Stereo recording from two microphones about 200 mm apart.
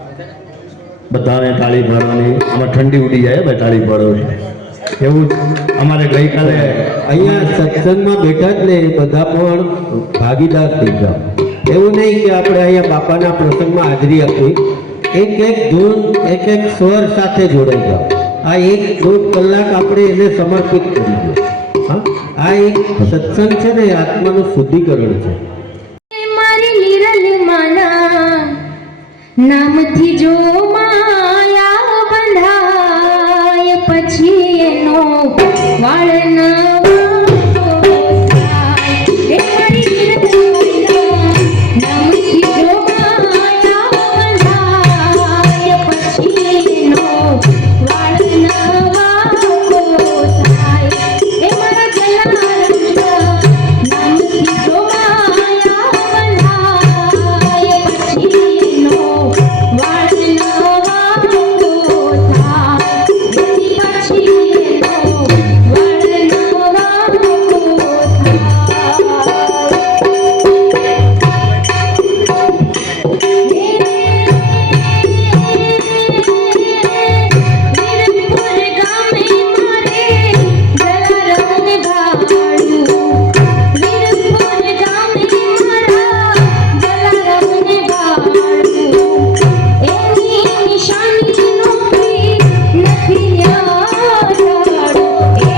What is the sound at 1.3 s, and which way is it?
Tabla, 55° left (ahead or behind).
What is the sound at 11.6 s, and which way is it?
Tabla, 60° left (ahead or behind).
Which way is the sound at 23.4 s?
55° left (ahead or behind).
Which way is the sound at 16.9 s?
60° left (ahead or behind).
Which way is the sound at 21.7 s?
60° left (ahead or behind).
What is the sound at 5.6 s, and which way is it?
Tabla, 55° left (ahead or behind).